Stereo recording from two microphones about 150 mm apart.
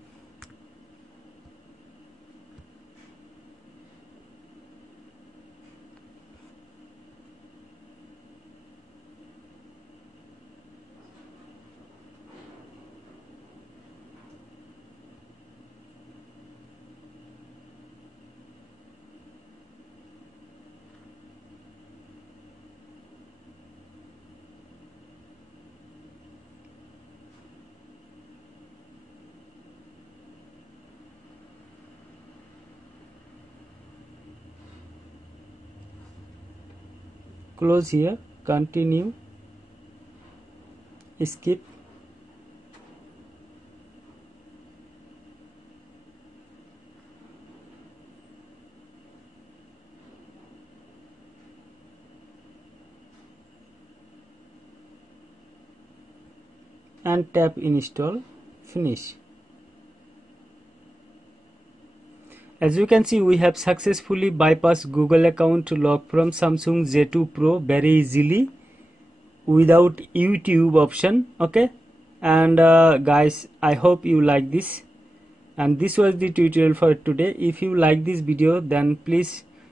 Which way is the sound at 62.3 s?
10° right (ahead or behind).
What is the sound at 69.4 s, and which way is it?
Speech, 15° right (ahead or behind).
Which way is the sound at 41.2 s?
20° right (ahead or behind).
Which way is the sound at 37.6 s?
20° right (ahead or behind).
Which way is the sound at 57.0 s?
15° right (ahead or behind).